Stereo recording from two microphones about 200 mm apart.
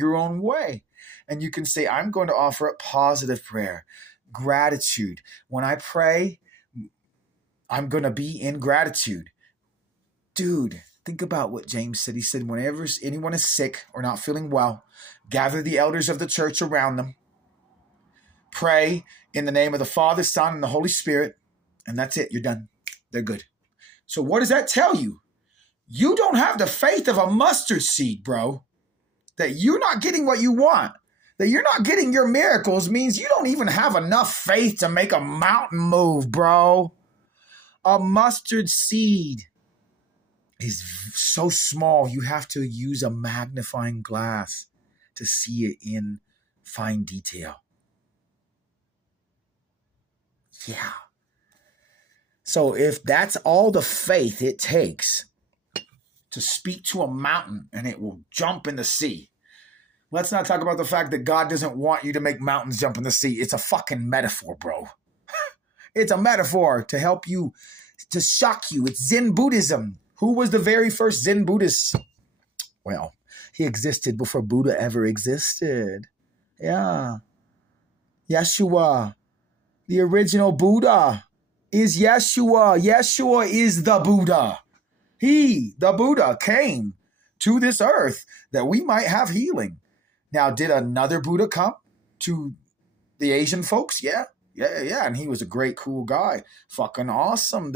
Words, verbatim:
your own way. And you can say, I'm going to offer up positive prayer, gratitude. When I pray, I'm going to be in gratitude. Dude, think about what James said. He said, whenever anyone is sick or not feeling well, gather the elders of the church around them. Pray in the name of the Father, Son, and the Holy Spirit. And that's it. You're done. They're good. So what does that tell you? You don't have the faith of a mustard seed, bro. That you're not getting what you want. That you're not getting your miracles means you don't even have enough faith to make a mountain move, bro. A mustard seed is so small, you have to use a magnifying glass to see it in fine detail. Yeah. So if that's all the faith it takes to speak to a mountain and it will jump in the sea. Let's not talk about the fact that God doesn't want you to make mountains jump in the sea. It's a fucking metaphor, bro. It's a metaphor to help you, to shock you. It's Zen Buddhism. Who was the very first Zen Buddhist? Well, he existed before Buddha ever existed. Yeah. Yeshua. The original Buddha is Yeshua. Yeshua is the Buddha. He, the Buddha, came to this earth that we might have healing. Now, did another Buddha come to the Asian folks? Yeah, yeah, yeah. And he was a great, cool guy. Fucking awesome.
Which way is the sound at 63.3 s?
15° left (ahead or behind).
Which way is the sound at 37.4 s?
10° left (ahead or behind).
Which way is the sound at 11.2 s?
15° left (ahead or behind).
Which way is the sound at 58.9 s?
35° right (ahead or behind).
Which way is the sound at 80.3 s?
15° left (ahead or behind).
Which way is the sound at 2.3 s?
5° left (ahead or behind).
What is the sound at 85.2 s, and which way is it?
Speech, 10° left (ahead or behind).